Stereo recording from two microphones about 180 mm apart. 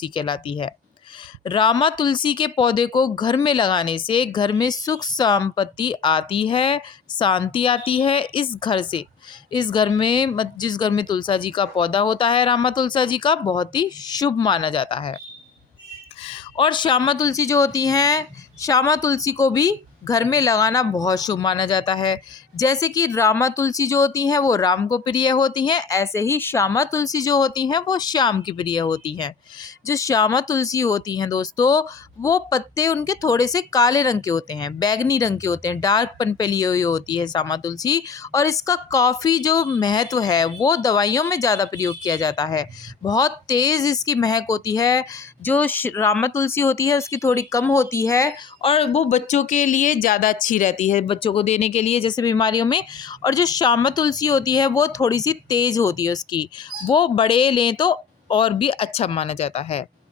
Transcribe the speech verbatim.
युक्ति कहलाती है। रामा तुलसी के पौधे को घर में लगाने से घर में सुख संपत्ति आती है, शांति आती है। इस घर से इस घर में जिस घर में तुलसा जी का पौधा होता है, रामा तुलसा जी का, बहुत ही शुभ माना जाता है। और श्यामा तुलसी जो होती हैं, श्यामा तुलसी को भी घर में लगाना बहुत शुभ माना जाता है। जैसे कि रामा तुलसी जो होती हैं वो राम को प्रिय होती हैं, ऐसे ही श्यामा तुलसी जो होती हैं वो श्याम की प्रिय होती हैं। जो श्यामा तुलसी होती हैं दोस्तों, वो पत्ते उनके थोड़े से काले रंग के होते हैं, बैगनी रंग के होते हैं, डार्क पन पे लिए हुई होती है श्यामा तुलसी। और इसका काफ़ी जो महत्व है वो दवाइयों में ज़्यादा प्रयोग किया जाता है। बहुत तेज़ इसकी महक होती है। जो रामा तुलसी होती है उसकी थोड़ी कम होती है और वो बच्चों के लिए ज़्यादा अच्छी रहती है, बच्चों को देने के लिए जैसे बीमारियों में। और जो श्यामा तुलसी होती है वो थोड़ी सी तेज़ होती है उसकी, वो बड़े लें तो और भी अच्छा माना जाता है।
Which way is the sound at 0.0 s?
25° left (ahead or behind).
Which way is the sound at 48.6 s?
30° left (ahead or behind).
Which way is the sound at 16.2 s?
30° left (ahead or behind).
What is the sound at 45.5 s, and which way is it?
Speech, 10° left (ahead or behind).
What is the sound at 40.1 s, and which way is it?
Speech, 20° left (ahead or behind).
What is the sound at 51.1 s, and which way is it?
Speech, 30° left (ahead or behind).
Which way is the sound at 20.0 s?
20° left (ahead or behind).